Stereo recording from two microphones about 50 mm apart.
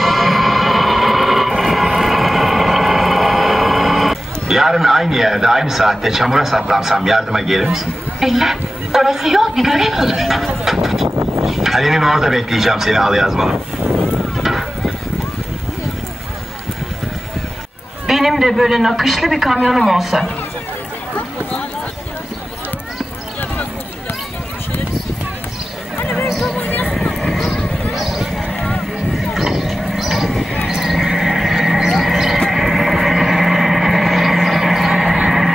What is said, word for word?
Yarın aynı yerde, aynı saatte çamura saplansam yardıma gelir misin? Bilmem. Orası yok, bir görev olur. Kalenin orada bekleyeceğim seni halı yazmalı. Benim de böyle nakışlı bir kamyonum olsa.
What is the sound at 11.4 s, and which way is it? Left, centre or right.
Speech, centre.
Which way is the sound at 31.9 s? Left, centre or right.
Centre.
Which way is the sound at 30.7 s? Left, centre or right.
Centre.